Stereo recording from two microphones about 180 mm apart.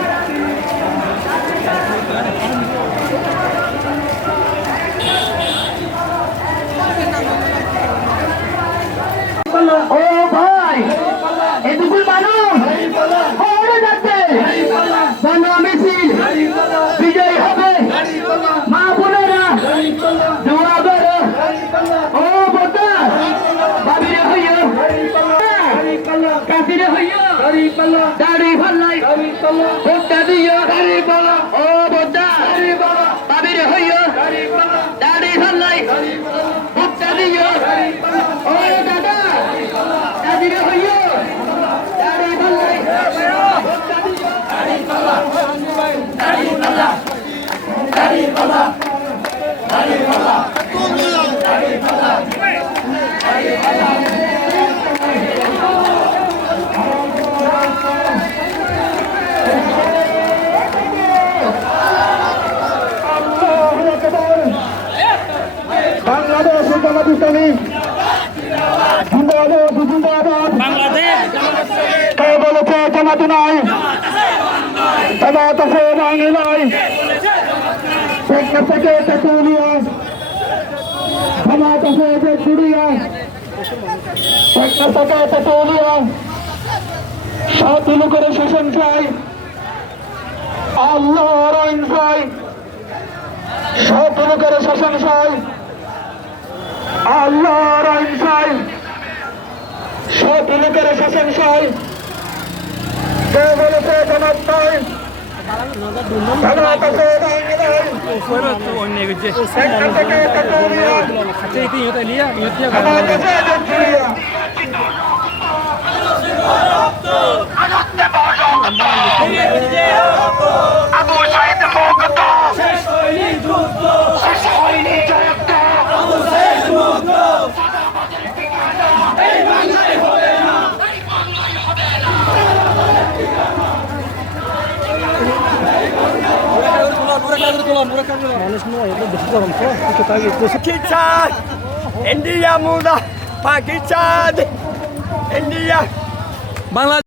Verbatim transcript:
ও ভাই এটুকু মানুষ যাচ্ছে মিছিল বিজয় হবে মা বোনেরা দোয়া করো ও বোতা বাবিরে হইও কাশিরে হইও দাড়ি ভাল্লাই ভোটটা দিও ও বোতা বাবিরে হইও দাড়ি ভাল্লাই ভোটটা দিও ও দাদা দাদিরে হইও দাড়ি ভাল্লাই ভোটটা দিও দাড়ি পাল্লা দাড়ি পাল্লা দাড়ি পাল্লা দাড়ি পাল্লা দাড়ি পাল্লা দাড়ি পাল্লা বাংলাদেশ জামাত-ইসলামী জিন্দাবাদ জিন্দাবাদ বাংলাদেশ কে বলেছে জামাত নাই জামাত আছে বাংলায় থেকে তেতুলিয়া জামাত আছে তেতুলিয়া থেকে তেতুলিয়া সাত করে শাসন চাই আল্লাহর আইন চাই সাত করে শাসন চাই আল্লাহর আইন চাই সব লোকের শাসন চাই কে বলেছে জামাত নাই জামাত আছে Pakistan, India muda, Pakistan, India, Bangladesh.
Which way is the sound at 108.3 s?
15° left (ahead or behind).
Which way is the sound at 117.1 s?
Centre (ahead or behind).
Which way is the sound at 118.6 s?
5° left (ahead or behind).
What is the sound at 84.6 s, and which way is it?
A man's voice, 30° right (ahead or behind).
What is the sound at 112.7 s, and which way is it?
Speech, 5° left (ahead or behind).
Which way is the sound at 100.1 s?
25° right (ahead or behind).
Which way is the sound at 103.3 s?
15° right (ahead or behind).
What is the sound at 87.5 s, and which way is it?
A man's voice, 30° right (ahead or behind).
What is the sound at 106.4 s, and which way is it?
Speech, 10° right (ahead or behind).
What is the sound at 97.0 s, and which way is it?
Speech, 15° right (ahead or behind).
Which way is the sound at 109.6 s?
10° right (ahead or behind).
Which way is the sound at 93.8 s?
20° right (ahead or behind).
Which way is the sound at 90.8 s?
25° right (ahead or behind).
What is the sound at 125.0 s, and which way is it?
Music, 60° right (ahead or behind).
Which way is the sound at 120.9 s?
5° left (ahead or behind).